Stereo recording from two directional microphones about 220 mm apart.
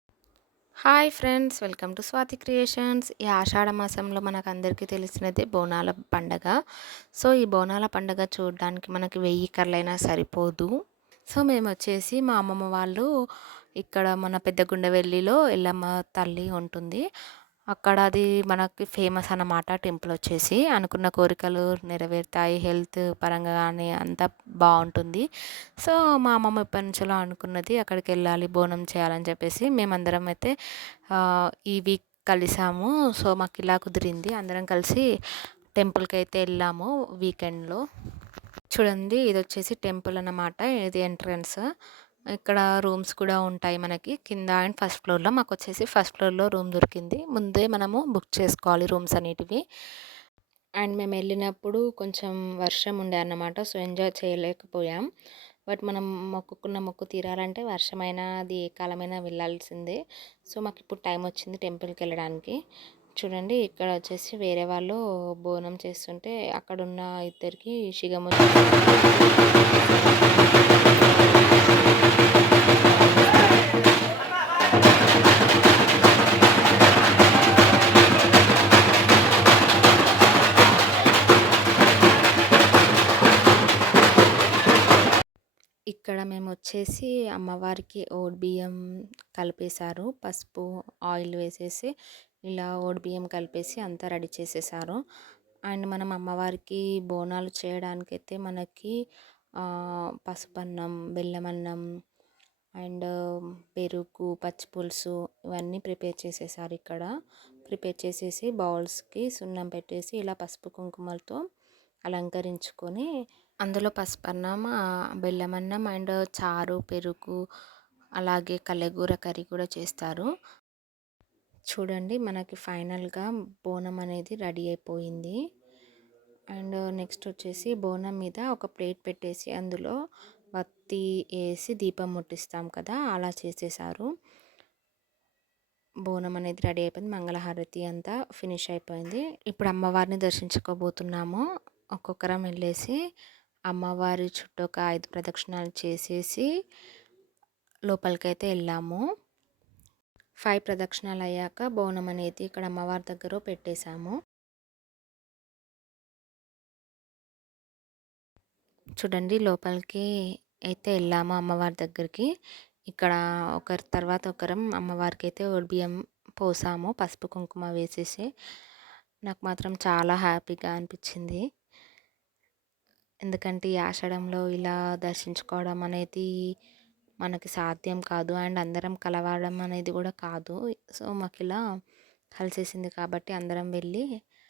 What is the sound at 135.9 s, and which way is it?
Speech, 35° right (ahead or behind).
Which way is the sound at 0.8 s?
45° right (ahead or behind).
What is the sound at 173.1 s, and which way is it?
Speech, 40° right (ahead or behind).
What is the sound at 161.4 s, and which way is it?
Speech, 40° right (ahead or behind).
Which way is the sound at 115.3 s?
40° right (ahead or behind).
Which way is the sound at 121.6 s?
35° right (ahead or behind).